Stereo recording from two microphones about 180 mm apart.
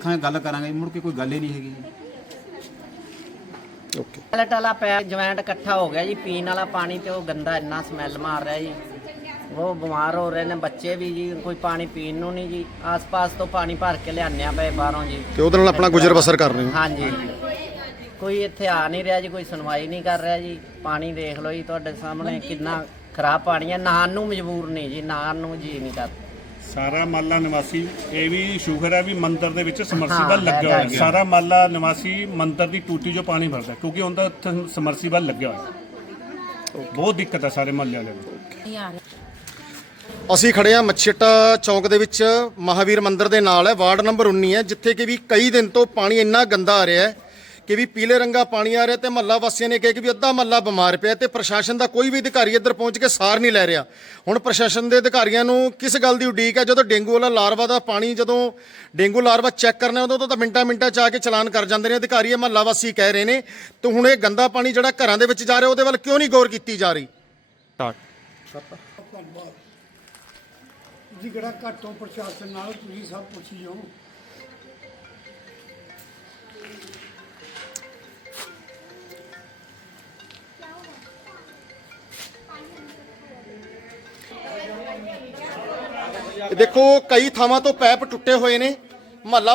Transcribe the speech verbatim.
ਖਾਂ ਗੱਲ ਕਰਾਂਗੇ, ਮੁੜ ਕੇ ਕੋਈ ਗੱਲ ਹੀ ਨਹੀਂ ਹੈਗੀ ਜੀ। ਓਕੇ ਟਾਇਲਟ ਵਾਲਾ ਪਿਆ ਜੁਆਇੰਟ ਇਕੱਠਾ ਹੋ ਗਿਆ ਜੀ, ਪੀਣ ਵਾਲਾ ਪਾਣੀ ਤੇ ਉਹ ਗੰਦਾ ਇੰਨਾ ਸਮੈਲ ਮਾਰ ਰਿਹਾ ਜੀ, ਉਹ ਬਿਮਾਰ ਹੋ ਰਹੇ ਨੇ ਬੱਚੇ ਵੀ ਜੀ, ਕੋਈ ਪਾਣੀ ਪੀਣ ਨੂੰ ਨਹੀਂ ਜੀ, ਆਸ-ਪਾਸ ਤੋਂ ਪਾਣੀ ਭਰ ਕੇ ਲਿਆਉਂਦੇ ਪਏ ਬਾਹਰੋਂ ਜੀ, ਤੇ ਉਹਦੇ ਨਾਲ ਆਪਣਾ ਗੁਜ਼ਰ ਬਸਰ ਕਰ ਰਹੇ ਹੋ? ਹਾਂਜੀ, ਕੋਈ ਇੱਥੇ ਆ ਨਹੀਂ ਰਿਹਾ ਜੀ, ਕੋਈ ਸੁਣਵਾਈ ਨਹੀਂ ਕਰ ਰਿਹਾ ਜੀ। ਪਾਣੀ ਦੇਖ ਲਓ ਜੀ ਤੁਹਾਡੇ ਸਾਹਮਣੇ ਕਿੰਨਾ ਖਰਾਬ ਪਾਣੀ ਹੈ, ਨਹਾਉਣ ਨੂੰ ਮਜਬੂਰ ਨਹੀਂ ਜੀ, ਨਹਾਉਣ ਨੂੰ ਜੀ ਨਹੀਂ ਕਰ ਸਾਰਾ ਮਾਲਾ ਨਿਵਾਸੀ। ਇਹ ਵੀ ਸ਼ੁਕਰ ਹੈ ਵੀ ਮੰਦਰ ਦੇ ਵਿੱਚ ਸਮਰਸੀਬਲ ਲੱਗਿਆ ਹੋਇਆ, ਸਾਰਾ ਮਾਲਾ ਨਿਵਾਸੀ ਮੰਦਰ ਦੀ ਟੂਟੀ ਜੋ ਪਾਣੀ ਭਰਦਾ, ਕਿਉਂਕਿ ਉਹਦਾ ਉੱਥੇ ਸਮਰਸੀਬਲ ਲੱਗਿਆ ਹੋਇਆ। ਬਹੁਤ ਦਿੱਕਤ ਹੈ ਸਾਰੇ ਮਹੱਲੇ ਵਾਲਿਆਂ ਨੂੰ। ਅਸੀਂ ਖੜੇ ਹਾਂ ਮੱਛੀਟਾ ਚੌਂਕ ਦੇ ਵਿੱਚ, ਮਹਾਵੀਰ ਮੰਦਰ ਦੇ ਨਾਲ ਹੈ, ਵਾਰਡ ਨੰਬਰ ਉੱਨੀ ਹੈ, ਜਿੱਥੇ ਕਿ ਵੀ ਕਈ ਦਿਨ ਤੋਂ ਪਾਣੀ ਇੰਨਾ ਗੰਦਾ ਆ ਰਿਹਾ ਹੈ ਕਿ ਵੀ ਪੀਲੇ ਰੰਗਾ ਪਾਣੀ ਆ ਰਿਹਾ, ਤੇ ਮਹੱਲਾ ਵਾਸੀਆਂ ਨੇ ਕਿਹਾ ਕਿ ਵੀ ਅੱਧਾ ਮਹੱਲਾ ਬਿਮਾਰ ਪਿਆ, ਤੇ ਪ੍ਰਸ਼ਾਸਨ ਦਾ ਕੋਈ ਵੀ ਅਧਿਕਾਰੀ ਇੱਧਰ ਪਹੁੰਚ ਕੇ ਸਾਰ ਨਹੀਂ ਲੈ ਰਿਹਾ। ਹੁਣ ਪ੍ਰਸ਼ਾਸਨ ਦੇ ਅਧਿਕਾਰੀਆਂ ਨੂੰ ਕਿਸ ਗੱਲ ਦੀ ਉਡੀਕ ਹੈ? ਜਦੋਂ ਡੇਂਗੂ ਵਾਲਾ ਲਾਰਵਾ ਦਾ ਪਾਣੀ, ਜਦੋਂ ਡੇਂਗੂ ਲਾਰਵਾ ਚੈੱਕ ਕਰਨਾ ਉਦੋਂ ਤਾਂ ਮਿੰਟਾਂ ਮਿੰਟਾਂ 'ਚ ਆ ਕੇ ਚਲਾਨ ਕਰ ਜਾਂਦੇ ਨੇ ਅਧਿਕਾਰੀ, ਮਹੱਲਾ ਵਾਸੀ ਕਹਿ ਰਹੇ ਨੇ। ਤੇ ਹੁਣ ਇਹ ਗੰਦਾ ਪਾਣੀ ਜਿਹੜਾ ਘਰਾਂ ਦੇ ਵਿੱਚ ਜਾ ਰਿਹਾ, ਉਹਦੇ ਵੱਲ ਕਿਉਂ ਨਹੀਂ ਗੌਰ ਕੀਤੀ ਜਾ ਰਹੀ? ਜੀ ਕਿਹੜਾ ਘੱਟੋਂ ਪ੍ਰਸ਼ਾਸਨ ਨਾਲ ਤੁਸੀਂ ਸਭ ਪੁੱਛੀ ਜਾਓ। ਦੇਖੋ ਕਈ ਥਾਵਾਂ ਤੋਂ ਪੈਪ ਟੁੱਟੇ ਹੋਏ ਨੇ, ਮਹੱਲਾ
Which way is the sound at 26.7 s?
55° left (ahead or behind).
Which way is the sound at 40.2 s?
Centre (ahead or behind).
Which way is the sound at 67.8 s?
5° left (ahead or behind).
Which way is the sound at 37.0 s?
30° left (ahead or behind).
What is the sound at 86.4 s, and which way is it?
A man's voice, centre (ahead or behind).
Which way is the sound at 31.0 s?
30° left (ahead or behind).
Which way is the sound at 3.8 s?
Centre (ahead or behind).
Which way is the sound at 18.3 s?
5° left (ahead or behind).